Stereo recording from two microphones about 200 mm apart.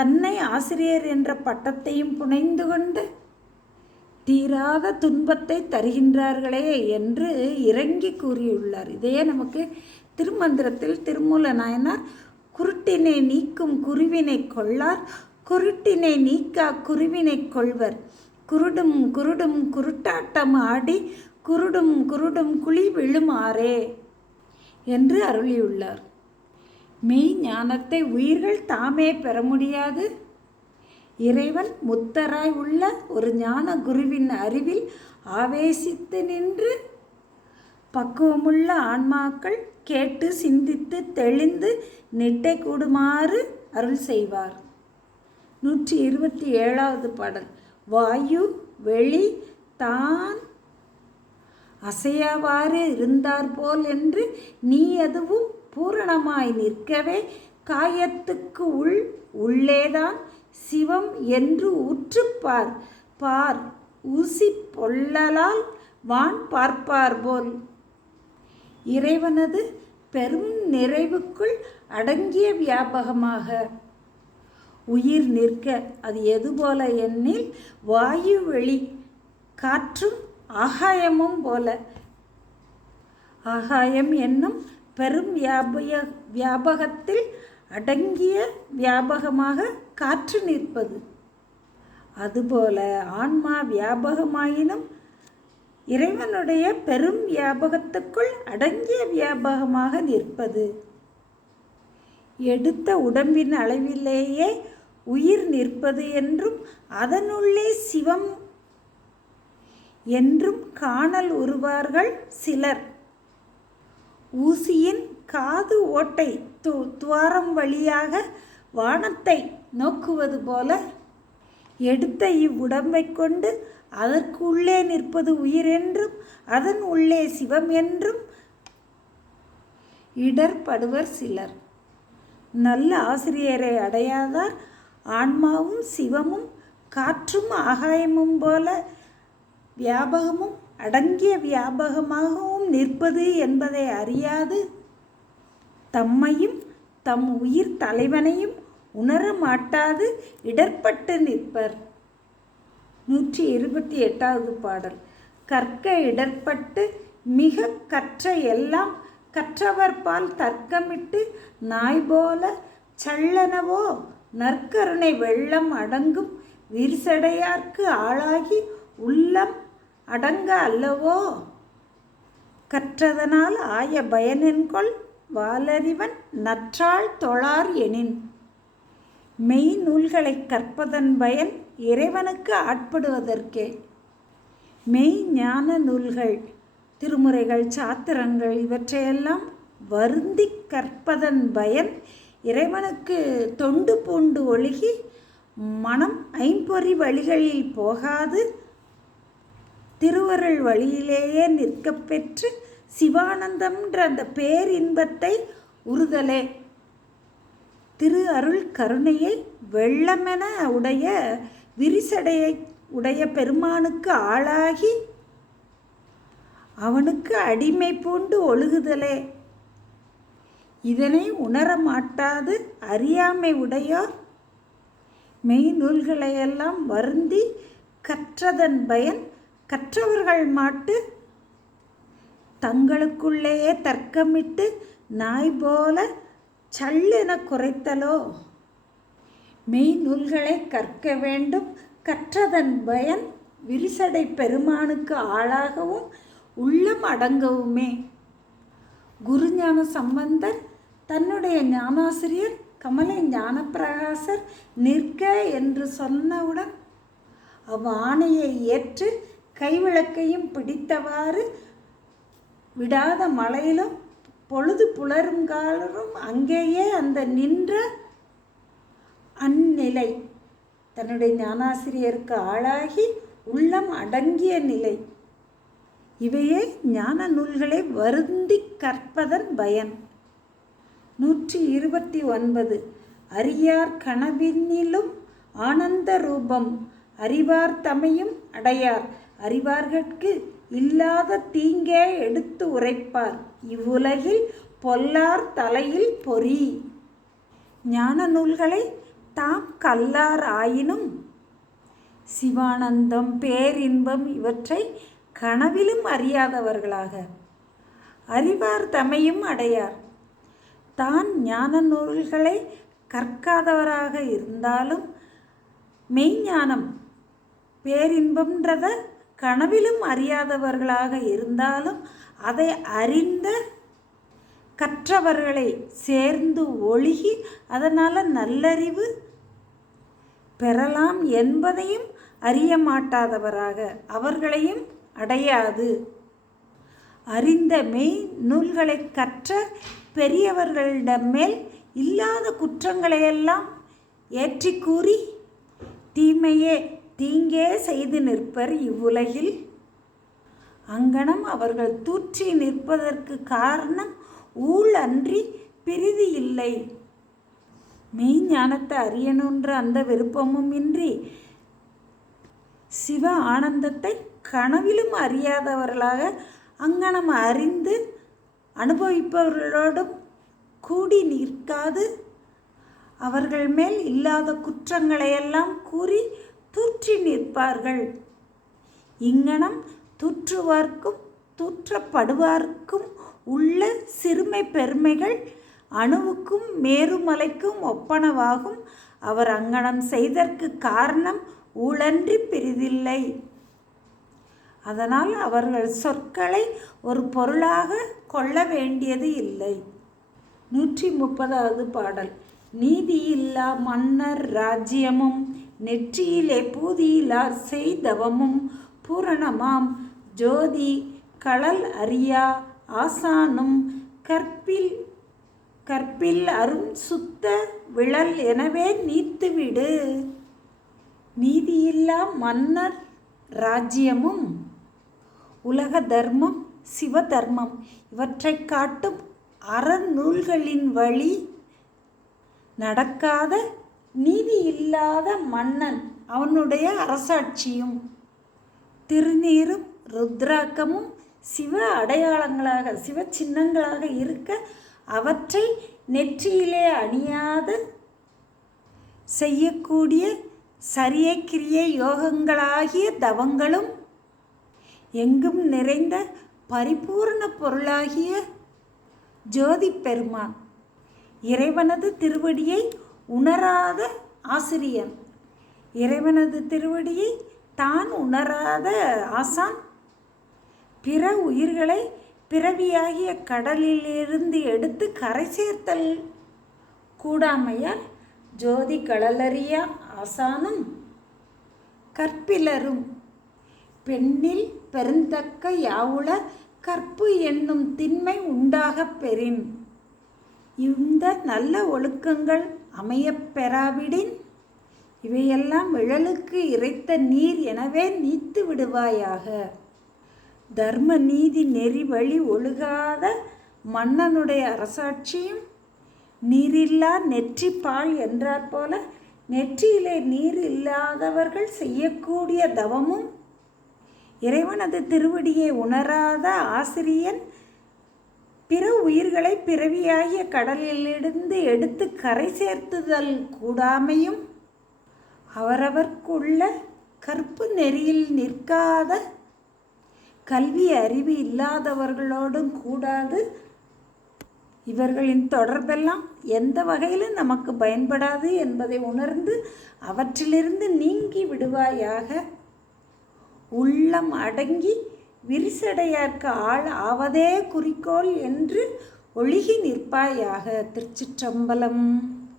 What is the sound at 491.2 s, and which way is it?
A woman's voice, centre (ahead or behind).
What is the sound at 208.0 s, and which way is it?
A woman's voice, 5° left (ahead or behind).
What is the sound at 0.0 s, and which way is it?
A woman's voice, 5° left (ahead or behind).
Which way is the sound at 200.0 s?
Centre (ahead or behind).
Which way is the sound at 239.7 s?
5° left (ahead or behind).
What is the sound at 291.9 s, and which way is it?
Speech, 10° right (ahead or behind).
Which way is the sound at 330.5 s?
10° left (ahead or behind).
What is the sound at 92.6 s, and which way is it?
A woman's voice, 5° left (ahead or behind).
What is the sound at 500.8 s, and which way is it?
A woman's voice, centre (ahead or behind).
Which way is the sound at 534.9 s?
Centre (ahead or behind).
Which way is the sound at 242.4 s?
Centre (ahead or behind).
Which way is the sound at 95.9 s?
5° left (ahead or behind).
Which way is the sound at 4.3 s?
Centre (ahead or behind).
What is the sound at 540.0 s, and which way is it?
A woman's voice, centre (ahead or behind).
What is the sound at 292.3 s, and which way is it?
Female singing, 5° left (ahead or behind).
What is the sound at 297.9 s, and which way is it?
A woman's voice, centre (ahead or behind).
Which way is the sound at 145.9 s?
10° left (ahead or behind).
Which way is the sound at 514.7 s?
10° left (ahead or behind).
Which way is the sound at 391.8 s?
5° left (ahead or behind).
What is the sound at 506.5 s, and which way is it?
A woman's voice, centre (ahead or behind).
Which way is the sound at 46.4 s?
5° left (ahead or behind).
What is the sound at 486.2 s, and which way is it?
A woman's voice, 20° right (ahead or behind).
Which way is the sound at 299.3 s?
10° left (ahead or behind).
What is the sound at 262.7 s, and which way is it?
A woman's voice, centre (ahead or behind).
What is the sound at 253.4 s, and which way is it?
Female singing, centre (ahead or behind).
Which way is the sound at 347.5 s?
10° left (ahead or behind).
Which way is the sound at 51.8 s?
5° left (ahead or behind).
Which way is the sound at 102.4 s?
Centre (ahead or behind).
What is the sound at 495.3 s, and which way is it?
A woman's voice, 5° left (ahead or behind).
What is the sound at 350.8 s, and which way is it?
A woman's voice, centre (ahead or behind).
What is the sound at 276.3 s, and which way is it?
A woman's voice, 5° left (ahead or behind).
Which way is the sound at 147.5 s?
10° right (ahead or behind).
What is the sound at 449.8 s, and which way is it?
Speech, 15° right (ahead or behind).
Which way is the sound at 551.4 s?
5° right (ahead or behind).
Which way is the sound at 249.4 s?
Centre (ahead or behind).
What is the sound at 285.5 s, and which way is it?
A woman's voice, 5° left (ahead or behind).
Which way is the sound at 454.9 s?
Centre (ahead or behind).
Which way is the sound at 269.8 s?
Centre (ahead or behind).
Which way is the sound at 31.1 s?
5° left (ahead or behind).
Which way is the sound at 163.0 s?
5° left (ahead or behind).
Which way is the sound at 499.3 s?
15° right (ahead or behind).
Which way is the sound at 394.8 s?
5° left (ahead or behind).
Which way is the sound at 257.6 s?
Centre (ahead or behind).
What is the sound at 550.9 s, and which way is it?
A woman's voice, 20° right (ahead or behind).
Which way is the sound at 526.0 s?
Centre (ahead or behind).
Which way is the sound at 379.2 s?
5° left (ahead or behind).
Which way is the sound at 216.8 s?
Centre (ahead or behind).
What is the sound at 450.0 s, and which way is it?
A woman's voice, centre (ahead or behind).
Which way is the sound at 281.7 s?
5° left (ahead or behind).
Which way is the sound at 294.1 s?
10° right (ahead or behind).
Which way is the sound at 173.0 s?
5° left (ahead or behind).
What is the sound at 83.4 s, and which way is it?
A woman's voice, 5° left (ahead or behind).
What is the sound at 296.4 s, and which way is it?
A woman's voice, centre (ahead or behind).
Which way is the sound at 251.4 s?
15° right (ahead or behind).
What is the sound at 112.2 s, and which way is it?
A woman's voice, 10° right (ahead or behind).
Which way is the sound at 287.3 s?
10° right (ahead or behind).